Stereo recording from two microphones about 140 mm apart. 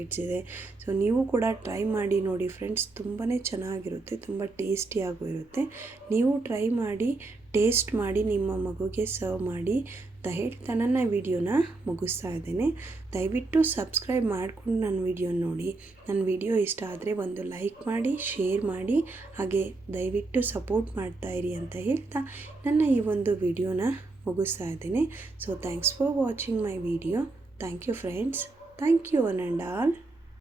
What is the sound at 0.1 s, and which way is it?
A woman's voice, 15° right (ahead or behind).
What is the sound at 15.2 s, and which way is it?
Speech, 15° right (ahead or behind).